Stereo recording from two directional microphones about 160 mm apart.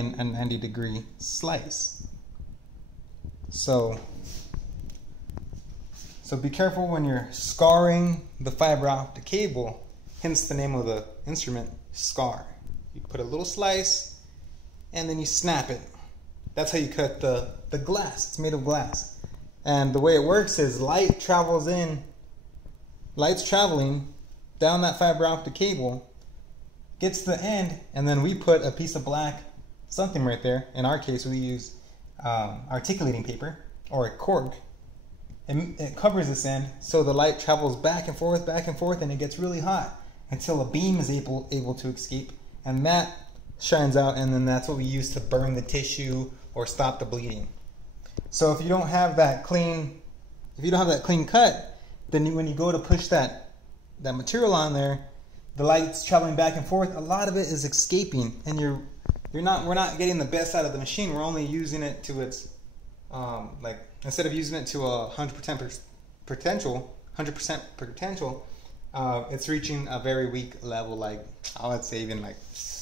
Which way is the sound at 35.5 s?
30° left (ahead or behind).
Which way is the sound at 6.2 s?
30° left (ahead or behind).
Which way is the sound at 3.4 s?
30° left (ahead or behind).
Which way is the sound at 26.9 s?
25° left (ahead or behind).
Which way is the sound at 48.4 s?
20° left (ahead or behind).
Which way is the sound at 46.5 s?
Centre (ahead or behind).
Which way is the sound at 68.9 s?
30° right (ahead or behind).